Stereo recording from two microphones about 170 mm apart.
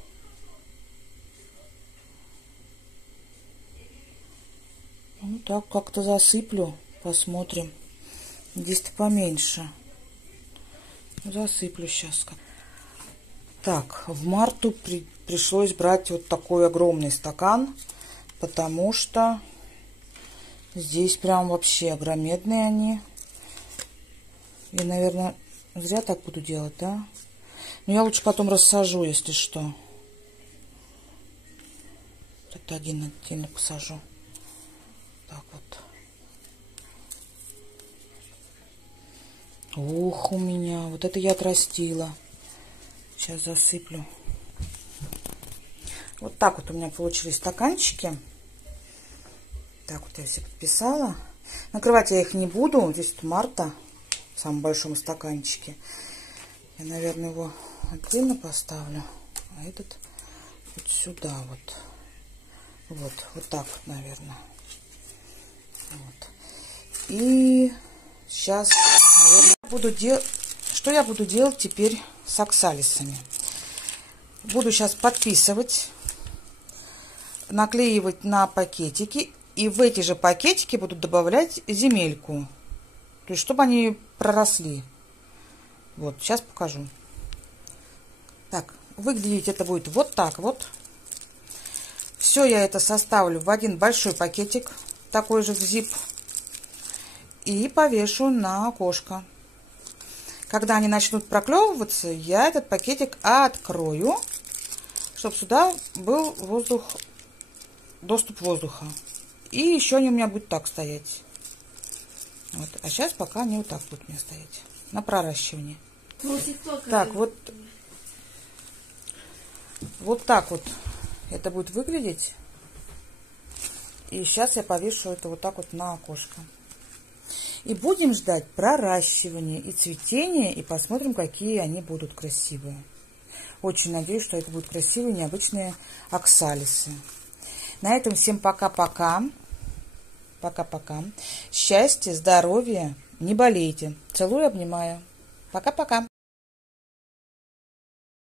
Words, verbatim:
Ну, так как-то засыплю, посмотрим. Здесь-то поменьше. Засыплю сейчас. Так, в марту при, пришлось брать вот такой огромный стакан, потому что здесь прям вообще огромедные они. И, наверное, зря так буду делать, да? Но я лучше потом рассажу, если что. Это один отдельно посажу. Так вот. Ух, у меня. Вот это я отрастила. Сейчас засыплю. Вот так вот у меня получились стаканчики. Так вот я все подписала. Накрывать я их не буду. Здесь вот марта в самом большом стаканчике. Я, наверное, его отдельно поставлю. А этот вот сюда вот. Вот, вот так вот, наверное. Вот. И сейчас, наверное, буду делать... Что я буду делать теперь с оксалисами? Буду сейчас подписывать, наклеивать на пакетики. И в эти же пакетики буду добавлять земельку. То есть, чтобы они проросли. Вот, сейчас покажу. Так, выглядеть это будет вот так вот. Все я это составлю в один большой пакетик, такой же в зип, и повешу на окошко. Когда они начнут проклевываться, я этот пакетик открою, чтобы сюда был воздух, доступ воздуха. И еще они у меня будут так стоять. Вот. А сейчас пока они вот так будут у меня стоять, на проращивании. Так, вот, вот так вот это будет выглядеть. И сейчас я повешу это вот так вот на окошко. И будем ждать проращивания и цветения. И посмотрим, какие они будут красивые. Очень надеюсь, что это будут красивые, необычные оксалисы. На этом всем пока-пока. Пока-пока. Счастья, здоровья. Не болейте. Целую, обнимаю. Пока-пока.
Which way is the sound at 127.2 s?
20° right (ahead or behind).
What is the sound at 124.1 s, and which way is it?
Speech, 10° right (ahead or behind).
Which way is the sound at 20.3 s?
25° right (ahead or behind).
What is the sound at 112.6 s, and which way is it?
Speech, 10° right (ahead or behind).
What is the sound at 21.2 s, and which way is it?
Speech, 25° right (ahead or behind).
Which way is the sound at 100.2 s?
Centre (ahead or behind).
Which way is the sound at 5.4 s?
25° right (ahead or behind).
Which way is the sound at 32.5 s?
30° right (ahead or behind).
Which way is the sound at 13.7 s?
15° right (ahead or behind).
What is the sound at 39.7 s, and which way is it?
Speech, 5° right (ahead or behind).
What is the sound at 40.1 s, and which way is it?
Speech, 30° right (ahead or behind).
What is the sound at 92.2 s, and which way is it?
Speech, centre (ahead or behind).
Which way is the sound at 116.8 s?
10° right (ahead or behind).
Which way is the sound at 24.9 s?
20° right (ahead or behind).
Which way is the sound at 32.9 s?
30° right (ahead or behind).